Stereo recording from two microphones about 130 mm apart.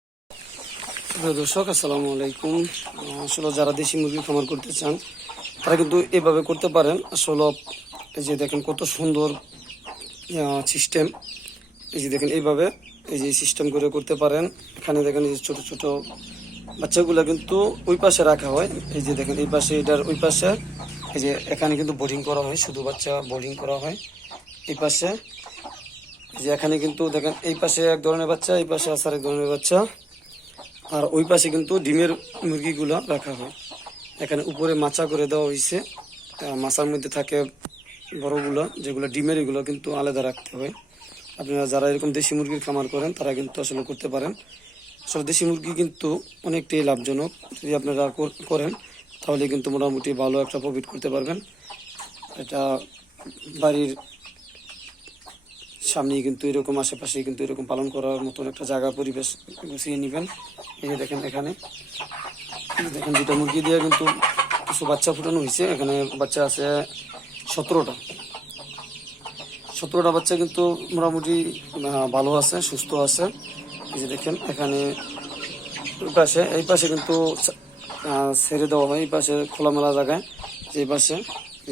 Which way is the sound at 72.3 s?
5° left (ahead or behind).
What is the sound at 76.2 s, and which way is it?
Speech, 10° left (ahead or behind).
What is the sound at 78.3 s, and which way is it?
Speech, 15° left (ahead or behind).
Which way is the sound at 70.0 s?
5° left (ahead or behind).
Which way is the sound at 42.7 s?
15° right (ahead or behind).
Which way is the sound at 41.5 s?
5° left (ahead or behind).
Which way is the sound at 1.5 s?
Centre (ahead or behind).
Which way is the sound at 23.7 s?
20° left (ahead or behind).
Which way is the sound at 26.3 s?
10° left (ahead or behind).